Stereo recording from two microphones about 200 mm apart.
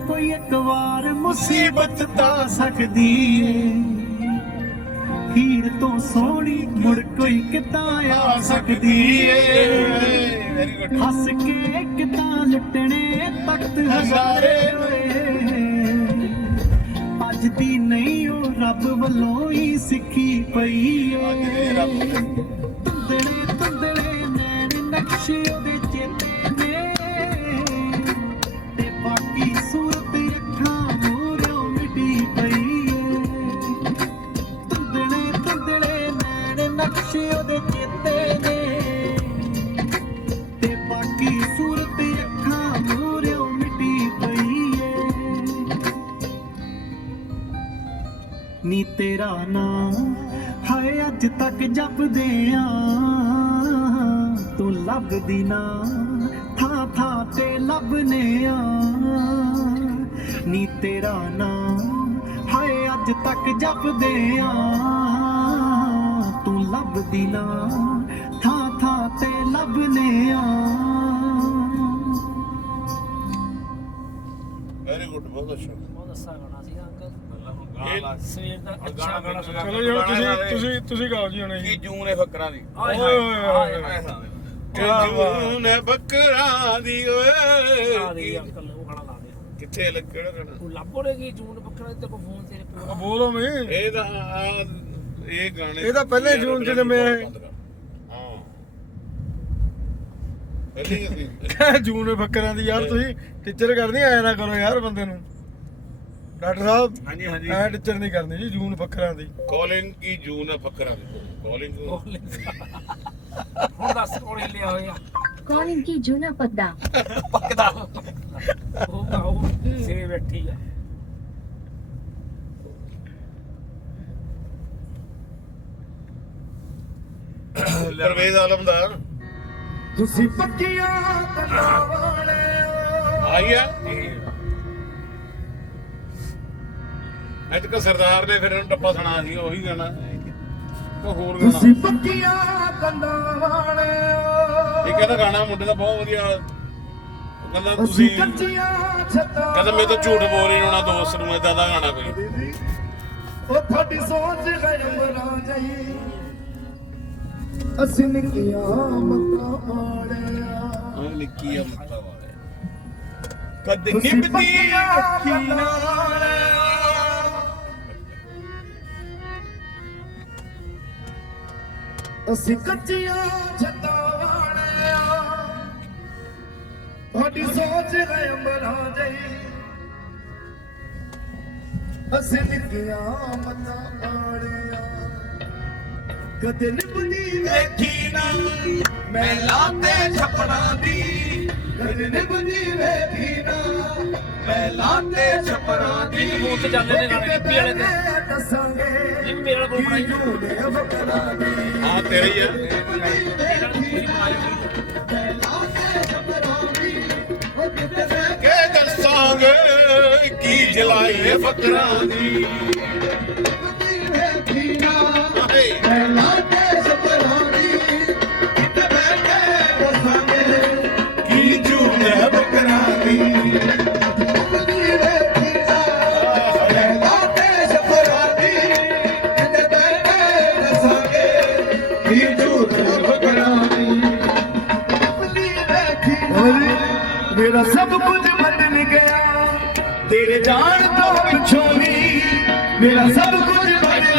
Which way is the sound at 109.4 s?
50° right (ahead or behind).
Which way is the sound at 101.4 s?
10° right (ahead or behind).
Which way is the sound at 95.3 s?
60° right (ahead or behind).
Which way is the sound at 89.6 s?
50° right (ahead or behind).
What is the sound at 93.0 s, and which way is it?
Speech, 10° right (ahead or behind).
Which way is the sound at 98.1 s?
50° right (ahead or behind).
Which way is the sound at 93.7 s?
50° right (ahead or behind).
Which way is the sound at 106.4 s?
10° right (ahead or behind).